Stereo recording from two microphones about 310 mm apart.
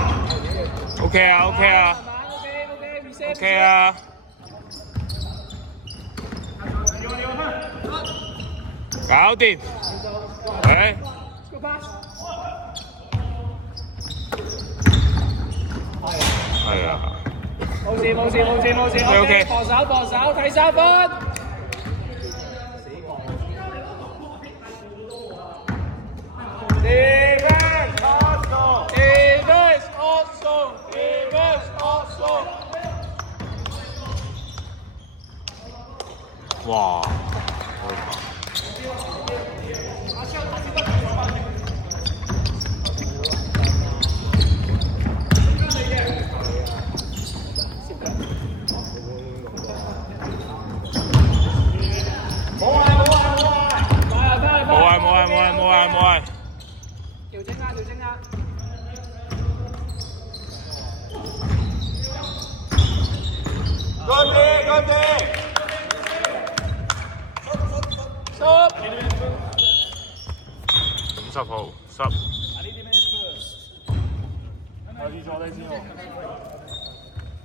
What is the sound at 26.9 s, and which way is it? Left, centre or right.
Basketball bounce, right.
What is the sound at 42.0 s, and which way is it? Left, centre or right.
Basketball bounce, right.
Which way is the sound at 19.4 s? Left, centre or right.
Right.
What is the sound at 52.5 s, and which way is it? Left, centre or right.
Basketball bounce, right.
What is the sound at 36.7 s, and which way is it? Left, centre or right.
Speech, centre.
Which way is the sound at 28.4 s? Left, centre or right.
Right.